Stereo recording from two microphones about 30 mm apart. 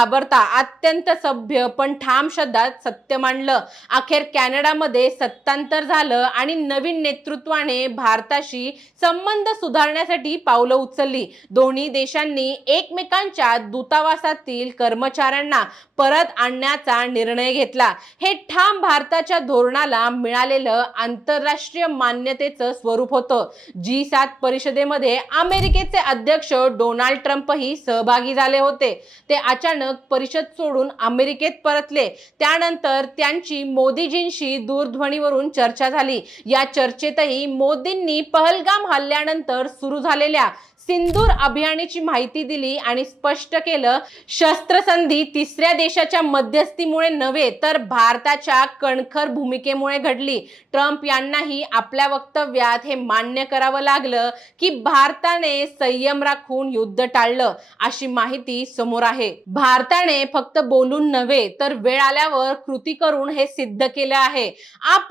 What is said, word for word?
घाबरता अत्यंत सभ्य पण ठाम शब्दात सत्य मांडलं. अखेर कॅनडामध्ये सत्तांतर झालं आणि नवीन नेतृत्वाने भारताशी संबंध सुधारण्यासाठी पावलं उचलली. दोन्ही देशांनी एकमेकांच्या दूतावासातील कर्मचाऱ्यांना परत आणण्याचा निर्णय घेतला. हे ठाम भारताच्या धोरणाला मिळालेलं आंतरराष्ट्रीय मान्यतेचं स्वरूप होतं. जी सात परिषदेमध्ये अमेरिकेचे अध्यक्ष डोनाल्ड ट्रम्पही सहभागी झाले होते. ते अचानक परिषद सोडून अमेरिकेत परतले. त्यानंतर त्यांची मोदीजींशी दूरध्वनीवरून चर्चा झाली. या चर्चेतही मोदींनी पहलगाम हल्ल्यानंतर सुरू झालेल्या सिंदूर अभियानाची माहिती दिली आणि स्पष्ट केलं, शस्त्रसंधी तिसऱ्या देशाच्या मध्यस्थीमुळे नव्हे तर भारताच्या कणखर भूमिकेमुळे घडली. ट्रम्प यांनाही आपल्या वक्तव्यात हे मान्य करावं लागलं की भारताने संयम राखून युद्ध टाळलं, अशी माहिती समोर आहे. भारताने फक्त बोलून नव्हे तर वेळ आल्यावर कृती करून हे सिद्ध केलं आहे.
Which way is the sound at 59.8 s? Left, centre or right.
Centre.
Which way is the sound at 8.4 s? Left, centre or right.
Left.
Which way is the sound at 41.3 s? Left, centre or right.
Left.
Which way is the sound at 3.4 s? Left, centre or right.
Centre.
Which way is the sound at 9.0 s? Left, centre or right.
Centre.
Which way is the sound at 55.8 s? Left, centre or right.
Left.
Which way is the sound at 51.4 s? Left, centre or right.
Left.